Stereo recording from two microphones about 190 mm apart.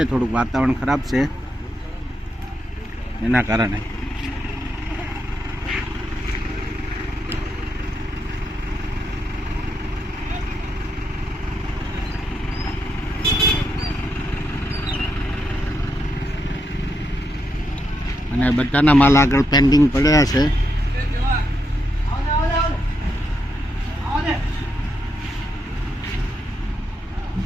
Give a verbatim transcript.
થોડુંક વાતાવરણ ખરાબ છે એના કારણે અને બધાના માલ આગળ પેન્ડિંગ પડ્યા છે.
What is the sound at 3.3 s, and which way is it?
Speech, 20° right (ahead or behind).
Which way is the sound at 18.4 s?
5° left (ahead or behind).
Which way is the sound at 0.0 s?
5° right (ahead or behind).